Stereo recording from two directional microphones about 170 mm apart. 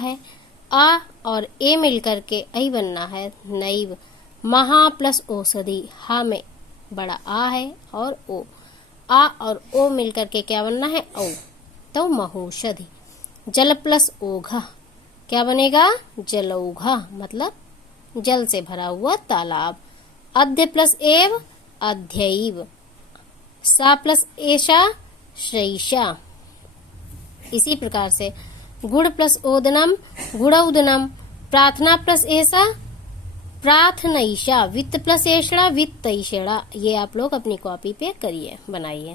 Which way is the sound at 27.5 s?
25° left (ahead or behind).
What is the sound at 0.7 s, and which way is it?
A woman's voice, 25° left (ahead or behind).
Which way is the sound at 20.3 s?
30° left (ahead or behind).